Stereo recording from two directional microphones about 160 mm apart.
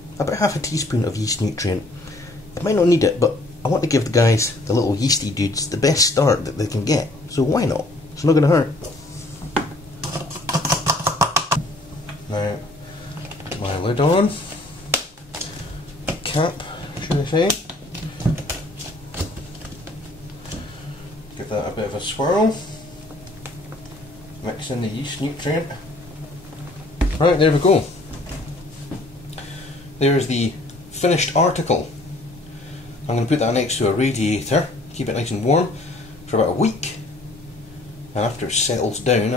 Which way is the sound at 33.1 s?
45° left (ahead or behind).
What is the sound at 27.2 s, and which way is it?
Speech, 35° left (ahead or behind).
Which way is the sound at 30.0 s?
45° left (ahead or behind).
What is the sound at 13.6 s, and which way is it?
Drawer open or close, 35° left (ahead or behind).